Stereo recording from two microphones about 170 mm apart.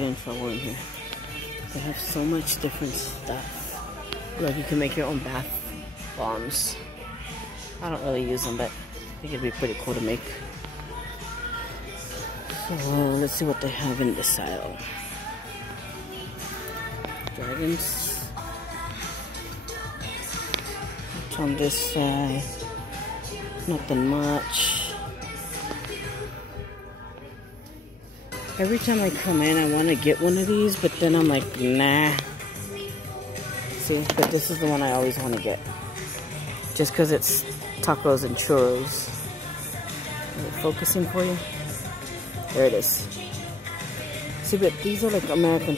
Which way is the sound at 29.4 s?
50° left (ahead or behind).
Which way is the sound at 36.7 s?
15° left (ahead or behind).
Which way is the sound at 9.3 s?
10° left (ahead or behind).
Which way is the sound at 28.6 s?
70° left (ahead or behind).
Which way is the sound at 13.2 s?
60° left (ahead or behind).